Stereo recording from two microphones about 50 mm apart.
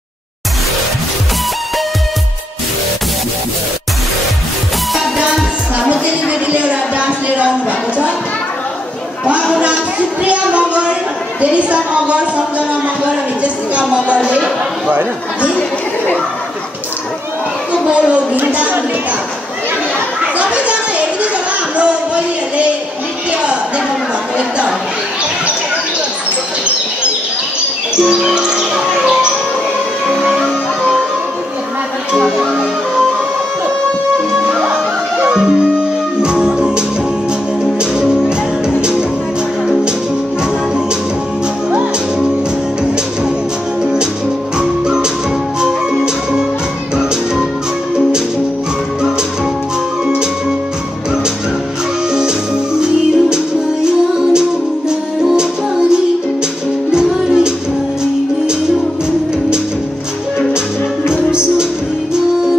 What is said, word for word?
उहाँको नाम सुप्रिया मगर, डेरिसा मगर, सम्झना मगर अनि जेसिका मगरले को बोल हो गीता गीता सबैजना हेर्दैछ होला हाम्रो बहिनीहरूले नृत्य देखाउनु भएको एकदम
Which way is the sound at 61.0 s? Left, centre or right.
Centre.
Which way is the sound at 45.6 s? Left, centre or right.
Centre.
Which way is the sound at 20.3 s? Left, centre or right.
Right.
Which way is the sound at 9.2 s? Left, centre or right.
Right.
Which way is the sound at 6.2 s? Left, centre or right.
Right.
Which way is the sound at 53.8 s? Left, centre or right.
Centre.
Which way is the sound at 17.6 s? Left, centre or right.
Right.